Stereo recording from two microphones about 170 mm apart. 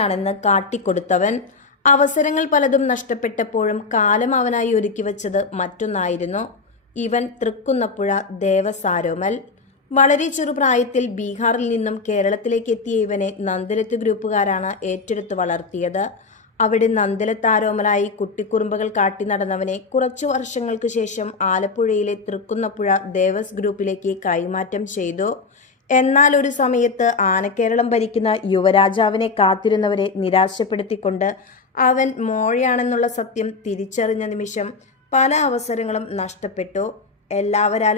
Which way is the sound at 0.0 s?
40° left (ahead or behind).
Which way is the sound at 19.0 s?
45° left (ahead or behind).